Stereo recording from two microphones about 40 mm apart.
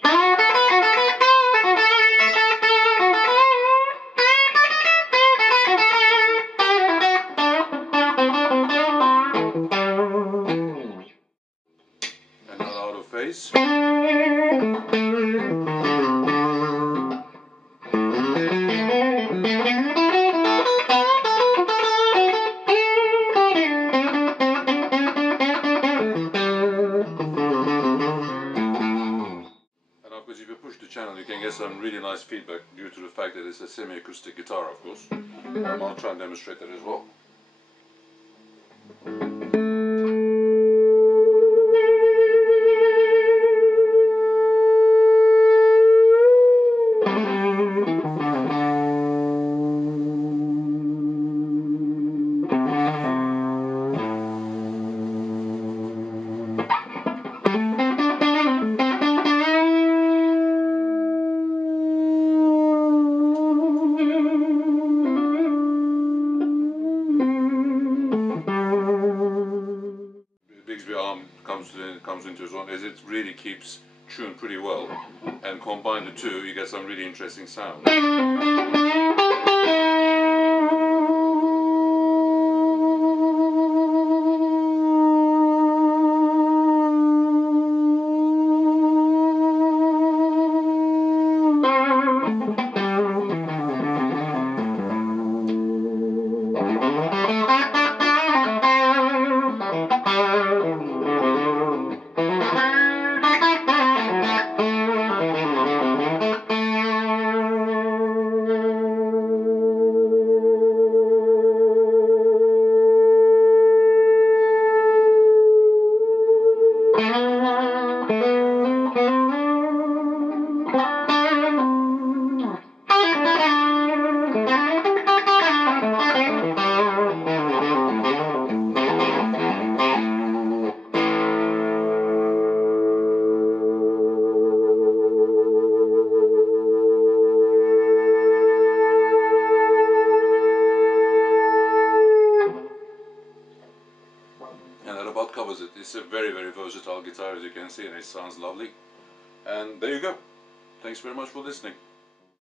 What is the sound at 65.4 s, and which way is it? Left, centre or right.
Music, left.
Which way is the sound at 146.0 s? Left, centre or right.
Centre.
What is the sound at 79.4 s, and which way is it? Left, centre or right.
Music, centre.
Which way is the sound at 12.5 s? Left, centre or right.
Centre.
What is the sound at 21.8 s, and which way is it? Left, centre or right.
Music, centre.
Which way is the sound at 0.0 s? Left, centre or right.
Centre.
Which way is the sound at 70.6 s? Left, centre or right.
Centre.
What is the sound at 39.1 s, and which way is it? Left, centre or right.
Music, left.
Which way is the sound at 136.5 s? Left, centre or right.
Left.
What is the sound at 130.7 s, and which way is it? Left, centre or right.
Music, centre.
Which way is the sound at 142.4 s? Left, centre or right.
Centre.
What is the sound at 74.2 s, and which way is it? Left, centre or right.
Speech, centre.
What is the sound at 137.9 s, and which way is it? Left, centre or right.
Music, centre.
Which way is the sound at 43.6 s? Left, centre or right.
Left.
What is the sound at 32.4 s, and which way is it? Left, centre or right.
Speech, left.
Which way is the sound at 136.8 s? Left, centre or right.
Left.